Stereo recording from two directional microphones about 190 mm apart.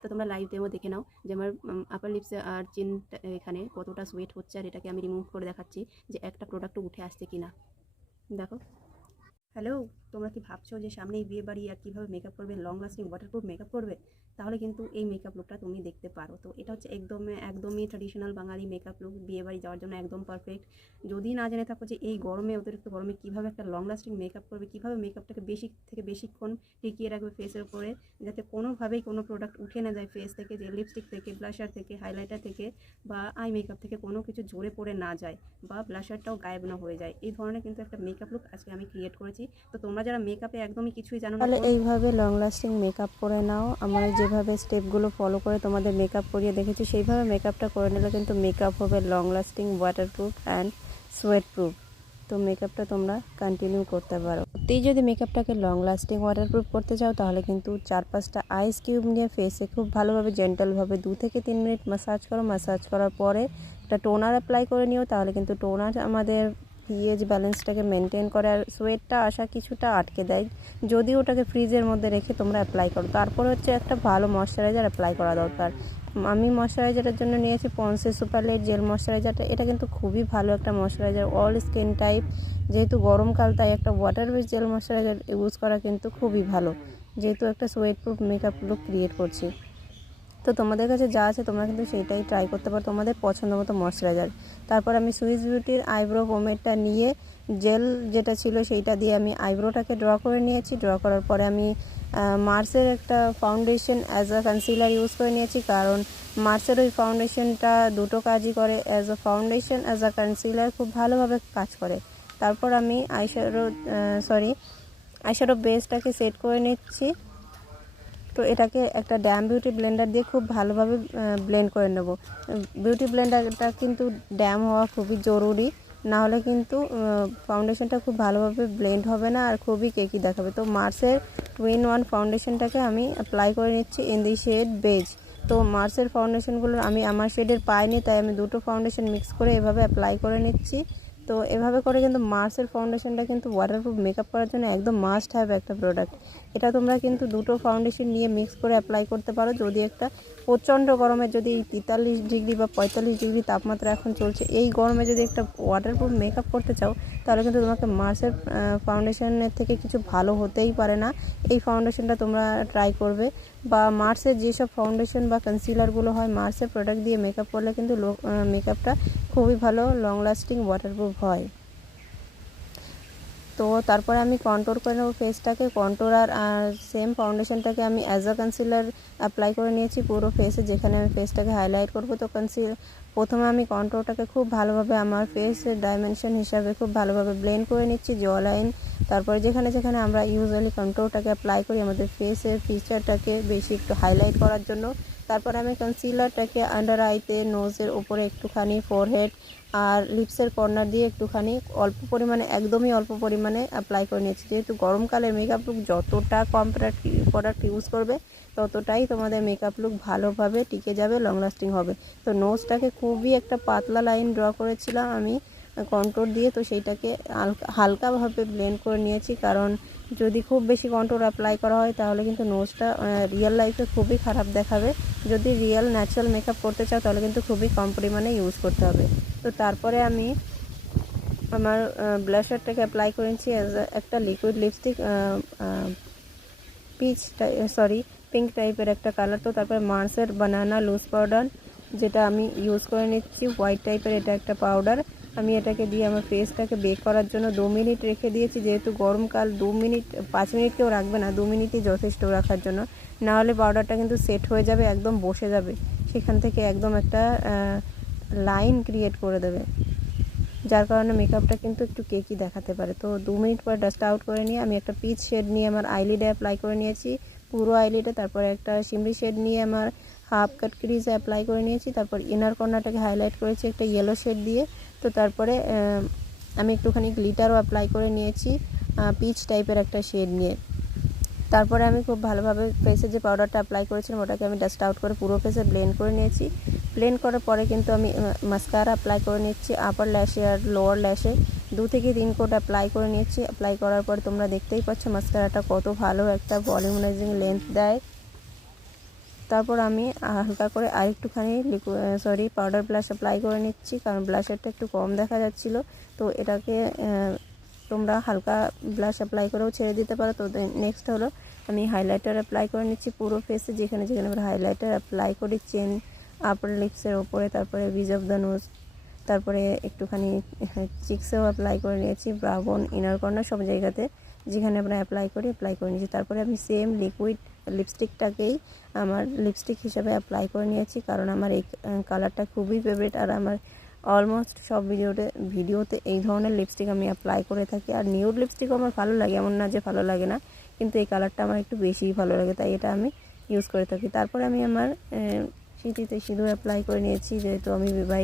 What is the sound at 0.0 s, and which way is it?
Speech, 5° right (ahead or behind).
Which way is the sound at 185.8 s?
15° left (ahead or behind).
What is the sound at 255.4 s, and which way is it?
Speech, 10° left (ahead or behind).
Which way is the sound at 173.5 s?
15° left (ahead or behind).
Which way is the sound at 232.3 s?
10° left (ahead or behind).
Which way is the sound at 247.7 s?
15° left (ahead or behind).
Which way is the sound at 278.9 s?
15° left (ahead or behind).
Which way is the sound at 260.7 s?
15° left (ahead or behind).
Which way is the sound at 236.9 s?
15° left (ahead or behind).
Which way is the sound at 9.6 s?
5° right (ahead or behind).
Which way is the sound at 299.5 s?
15° left (ahead or behind).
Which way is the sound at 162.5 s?
15° left (ahead or behind).